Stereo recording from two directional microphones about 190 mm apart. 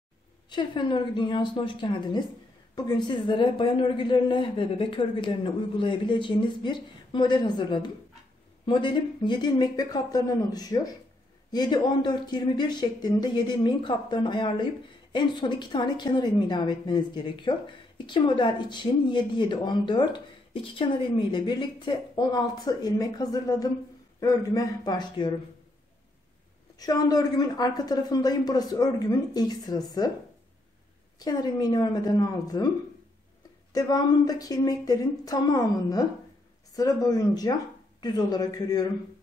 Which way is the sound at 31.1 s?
20° left (ahead or behind).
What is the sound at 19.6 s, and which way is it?
Speech, 25° left (ahead or behind).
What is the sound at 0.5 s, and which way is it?
A woman's voice, 25° left (ahead or behind).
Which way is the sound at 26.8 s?
20° left (ahead or behind).